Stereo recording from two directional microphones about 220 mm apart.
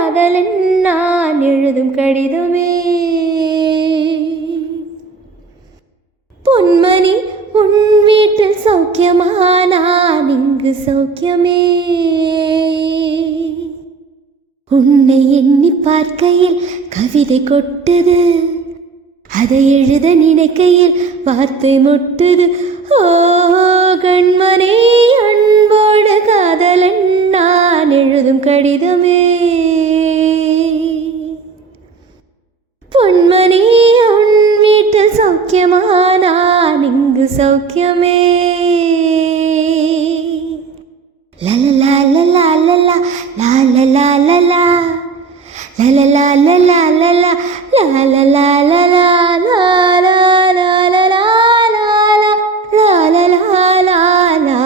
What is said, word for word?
காதலன் நான் எழுதும் கடிதமே. பொன்மணி உன் வீட்டில் சௌக்கியமா, நான் இங்கு சௌக்கியமே. உன்னை எண்ணி பார்க்கையில் கவிதை கொட்டுது, அதை எழுத நினைக்கையில் வார்த்தை முட்டுது. ஓ கண்மணி அன்போடு காதலன் நான் எழுதும் கடிதமே. பொன்மணி உன் வீட்டில் சௌக்கியமா, நான் இங்கு சௌக்கியமே. லலலா லலா லலா லலலா லலா லலலா லலா லலா லலலா லலா லலா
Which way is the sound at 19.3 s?
30° right (ahead or behind).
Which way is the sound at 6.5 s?
20° right (ahead or behind).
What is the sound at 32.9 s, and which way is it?
Music, 20° right (ahead or behind).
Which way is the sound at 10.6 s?
25° right (ahead or behind).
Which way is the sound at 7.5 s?
20° right (ahead or behind).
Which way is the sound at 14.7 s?
20° right (ahead or behind).